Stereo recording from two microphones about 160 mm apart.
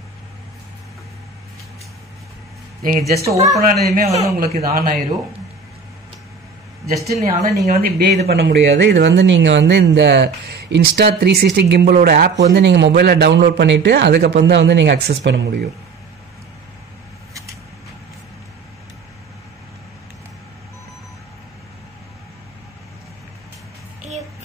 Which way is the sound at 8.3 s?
90° right.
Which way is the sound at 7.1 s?
40° right (ahead or behind).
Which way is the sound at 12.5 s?
90° right.